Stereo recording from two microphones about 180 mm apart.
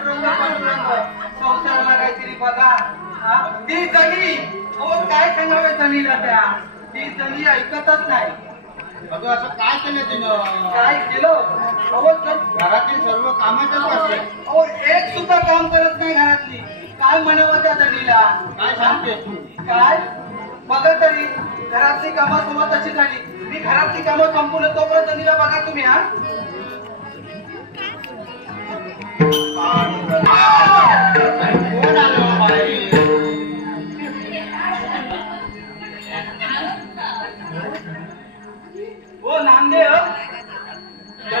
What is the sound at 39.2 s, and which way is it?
A man's voice, 60° right (ahead or behind).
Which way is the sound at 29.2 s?
40° right (ahead or behind).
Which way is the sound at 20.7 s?
40° right (ahead or behind).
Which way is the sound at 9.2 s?
40° right (ahead or behind).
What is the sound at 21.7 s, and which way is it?
A man's voice, 40° right (ahead or behind).